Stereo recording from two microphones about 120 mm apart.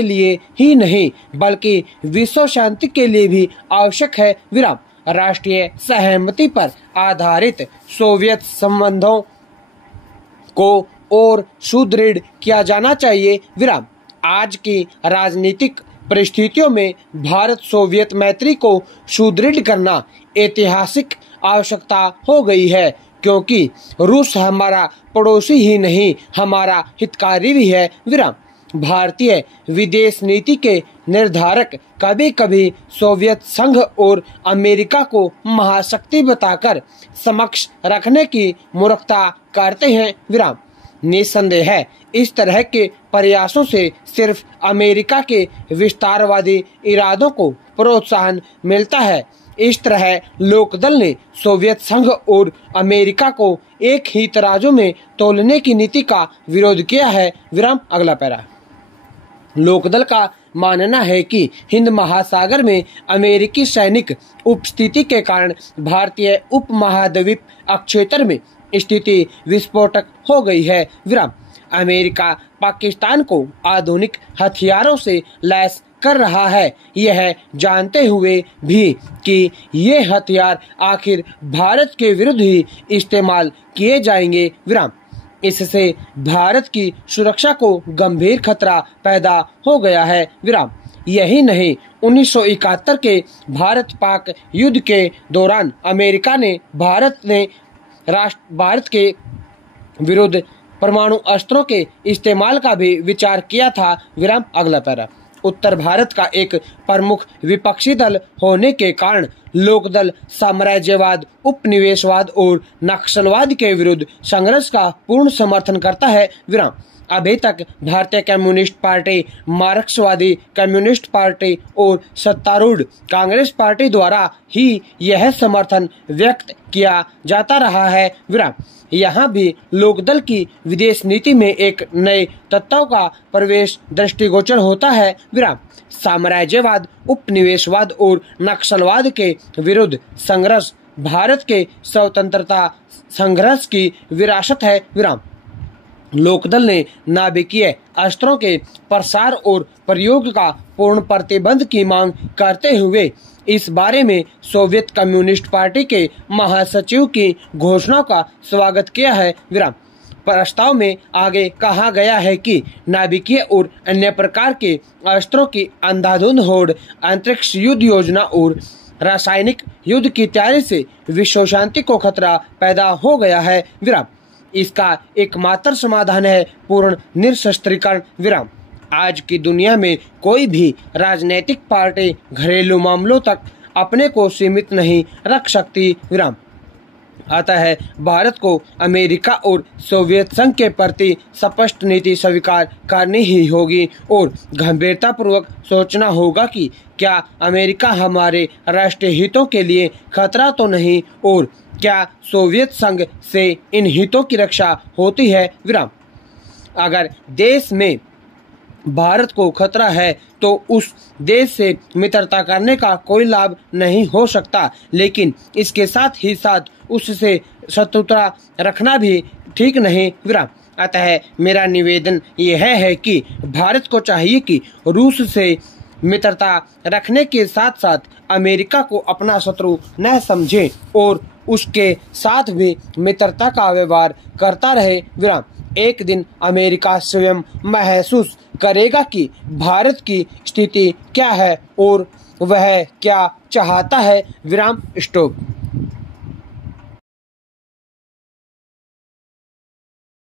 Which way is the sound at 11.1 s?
40° left (ahead or behind).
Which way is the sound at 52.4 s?
65° left (ahead or behind).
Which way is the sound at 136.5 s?
55° left (ahead or behind).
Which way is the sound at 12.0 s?
45° left (ahead or behind).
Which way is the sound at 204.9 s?
60° left (ahead or behind).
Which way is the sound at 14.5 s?
45° left (ahead or behind).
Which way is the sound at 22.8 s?
50° left (ahead or behind).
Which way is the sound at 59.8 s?
50° left (ahead or behind).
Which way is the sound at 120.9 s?
55° left (ahead or behind).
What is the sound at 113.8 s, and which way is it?
Speech, 55° left (ahead or behind).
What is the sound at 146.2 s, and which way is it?
Speech, 60° left (ahead or behind).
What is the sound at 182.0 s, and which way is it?
Speech, 65° left (ahead or behind).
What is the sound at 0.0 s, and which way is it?
Speech, 50° left (ahead or behind).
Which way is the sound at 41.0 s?
45° left (ahead or behind).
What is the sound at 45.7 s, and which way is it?
Speech, 45° left (ahead or behind).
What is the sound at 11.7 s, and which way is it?
Speech, 35° left (ahead or behind).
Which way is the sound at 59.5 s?
70° left (ahead or behind).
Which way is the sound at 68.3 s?
50° left (ahead or behind).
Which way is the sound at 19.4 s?
55° left (ahead or behind).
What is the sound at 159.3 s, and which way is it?
Speech, 60° left (ahead or behind).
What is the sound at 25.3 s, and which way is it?
Speech, 40° left (ahead or behind).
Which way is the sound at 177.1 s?
55° left (ahead or behind).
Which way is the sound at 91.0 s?
50° left (ahead or behind).